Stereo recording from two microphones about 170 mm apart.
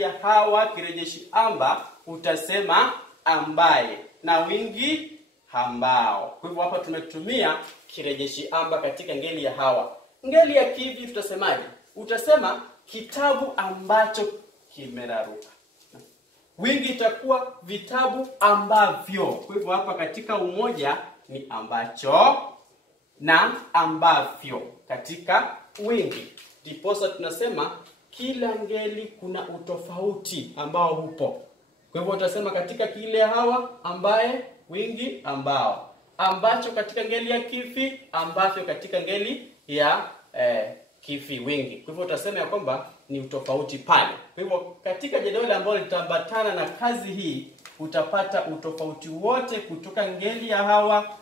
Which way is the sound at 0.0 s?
20° left (ahead or behind).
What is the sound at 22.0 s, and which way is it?
Speech, 15° left (ahead or behind).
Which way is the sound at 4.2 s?
25° left (ahead or behind).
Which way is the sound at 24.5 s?
Centre (ahead or behind).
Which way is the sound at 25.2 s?
20° left (ahead or behind).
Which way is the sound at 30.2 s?
30° left (ahead or behind).